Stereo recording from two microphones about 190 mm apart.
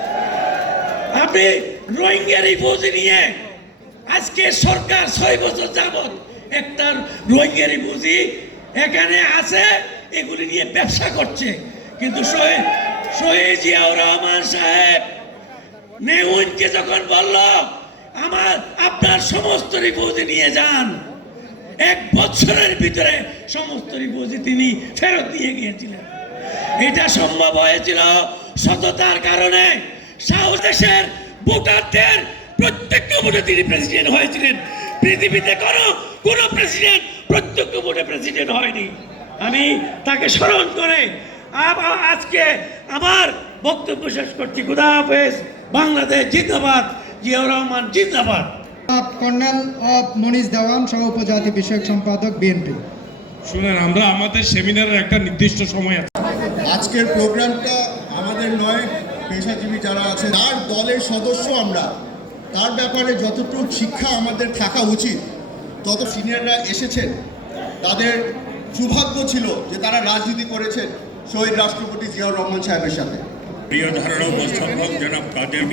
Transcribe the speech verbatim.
আপনি রোহিঙ্গা রিফিউজি নিয়ে আজকে সরকার ছয় বছর যাবত একটা রোহিঙ্গা রিফিউজি এখানে আছে, এগুলি নিয়ে ব্যবসা করছে। কিন্তু শহীদ জিয়াউর রহমান সাহেব নেউনকে যখন বলল আমার আপনার সমস্ত রিফিউজি নিয়ে যান, এক বছরের ভিতরে সমস্ত রিফিউজি তিনি ফেরত দিয়ে গিয়েছিলেন। এটা সম্ভব হয়েছিল সততার কারণে। সাউথ দেশের ভোটারদের প্রত্যক্ষ ভোটে তিনি প্রেসিডেন্ট হয়েছিলেন। পৃথিবীতে কোনো কোনো প্রেসিডেন্ট প্রত্যক্ষ ভোটে প্রেসিডেন্ট হয়নি। আমি তাকে স্মরণ করে আজকে আমার বক্তব্য শেষ করছি। খুদা হাফেজ। বাংলাদেশ জিন্দাবাদ। জিয়াউর রহমান জিন্দাবাদ। কর্নেল অফ মনিজ দেওয়ান, সহ উপজাতি বিষয়ক সম্পাদক, বিএনপি। শুনেন, আমরা আমাদের সেমিনারের একটা নির্দিষ্ট সময় আছে। আজকের প্রোগ্রামটা আমাদের নয়, পেশাজীবী যারা আছে তার দলের সদস্য আমরা, তার ব্যাপারে যতটুকু শিক্ষা আমাদের থাকা উচিত, তত সিনিয়ররা এসেছেন। তাদের সৌভাগ্য ছিল যে তারা রাজনীতি করেছেন শহীদ রাষ্ট্রপতি জিয়াউর রহমান সাহেবের সাথে। প্রিয় ধারণা উপস্থাপক জনাব কাদের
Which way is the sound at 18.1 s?
65° left (ahead or behind).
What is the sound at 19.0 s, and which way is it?
A man's voice, 65° left (ahead or behind).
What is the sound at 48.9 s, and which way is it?
A man's voice, 55° left (ahead or behind).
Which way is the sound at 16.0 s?
65° left (ahead or behind).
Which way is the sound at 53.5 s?
85° left.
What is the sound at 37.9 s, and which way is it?
A man's voice, 40° left (ahead or behind).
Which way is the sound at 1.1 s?
65° left (ahead or behind).